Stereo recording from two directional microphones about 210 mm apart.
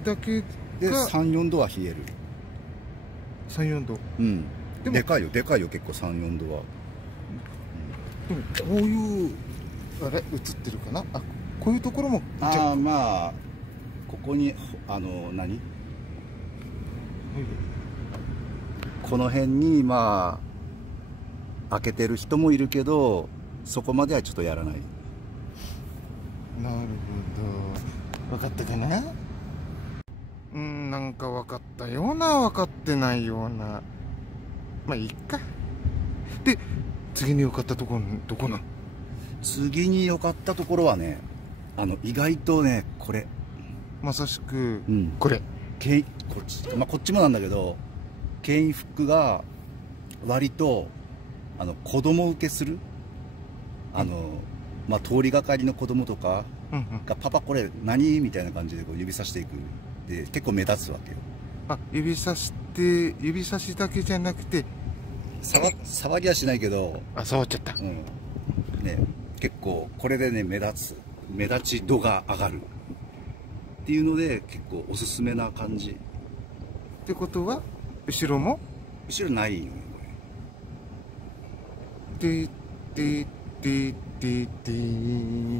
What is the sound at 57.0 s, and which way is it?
Speech, 50° right (ahead or behind).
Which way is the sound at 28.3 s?
35° left (ahead or behind).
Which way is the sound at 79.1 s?
50° right (ahead or behind).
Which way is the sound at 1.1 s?
35° right (ahead or behind).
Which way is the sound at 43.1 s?
50° right (ahead or behind).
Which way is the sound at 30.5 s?
10° left (ahead or behind).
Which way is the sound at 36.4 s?
10° left (ahead or behind).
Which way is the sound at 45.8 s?
55° right (ahead or behind).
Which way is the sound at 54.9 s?
50° right (ahead or behind).